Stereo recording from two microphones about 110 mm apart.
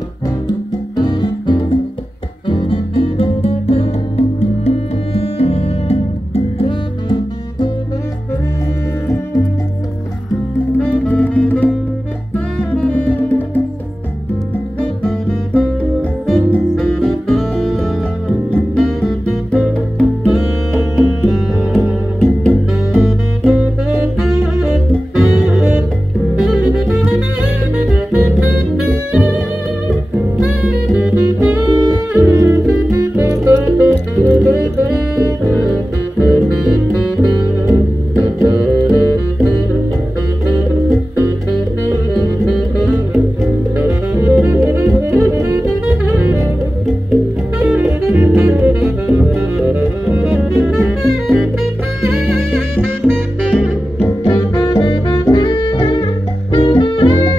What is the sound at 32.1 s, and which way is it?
Music, 25° right (ahead or behind).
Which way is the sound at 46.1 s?
15° right (ahead or behind).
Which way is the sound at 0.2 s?
35° left (ahead or behind).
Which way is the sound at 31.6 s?
35° right (ahead or behind).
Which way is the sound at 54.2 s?
35° left (ahead or behind).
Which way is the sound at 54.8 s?
45° left (ahead or behind).